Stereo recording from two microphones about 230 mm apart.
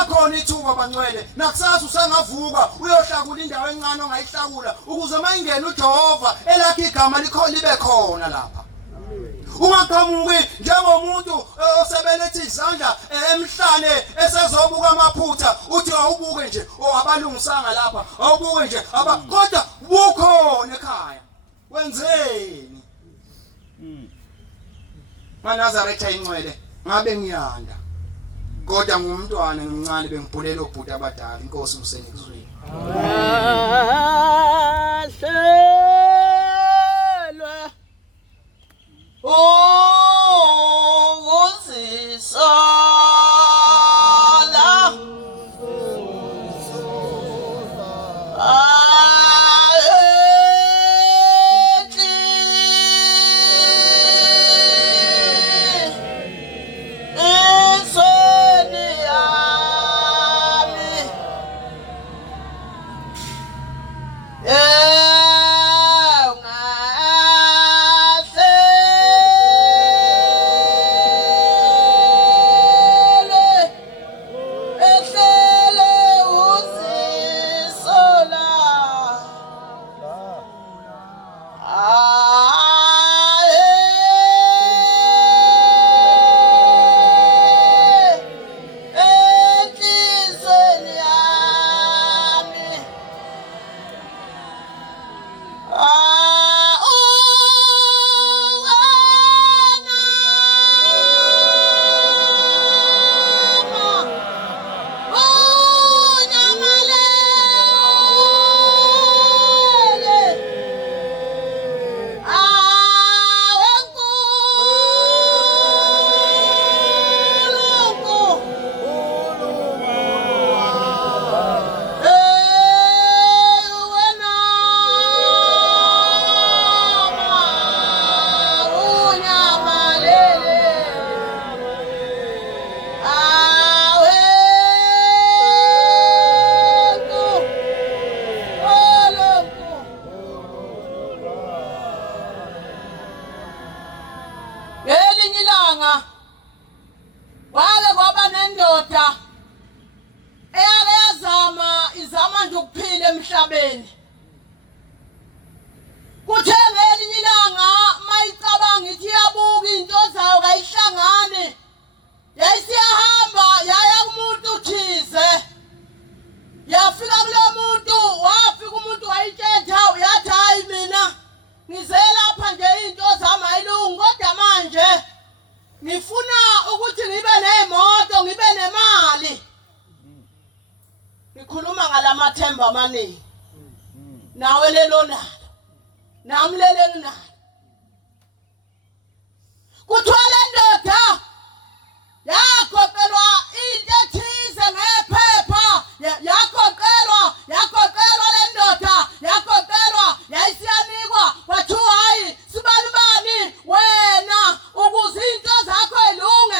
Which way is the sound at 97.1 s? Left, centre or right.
Right.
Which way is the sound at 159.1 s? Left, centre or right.
Right.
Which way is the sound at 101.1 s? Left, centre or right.
Right.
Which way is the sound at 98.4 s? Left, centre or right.
Right.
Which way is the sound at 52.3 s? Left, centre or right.
Right.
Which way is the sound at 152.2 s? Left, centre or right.
Right.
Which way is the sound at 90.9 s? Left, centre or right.
Right.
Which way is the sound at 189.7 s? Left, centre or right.
Right.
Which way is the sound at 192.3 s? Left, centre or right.
Centre.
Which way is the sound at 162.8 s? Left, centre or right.
Right.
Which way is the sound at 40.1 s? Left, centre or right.
Right.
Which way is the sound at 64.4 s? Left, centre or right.
Right.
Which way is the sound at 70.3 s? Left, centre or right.
Right.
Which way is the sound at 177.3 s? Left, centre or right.
Right.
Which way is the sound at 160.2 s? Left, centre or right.
Right.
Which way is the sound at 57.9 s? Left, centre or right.
Right.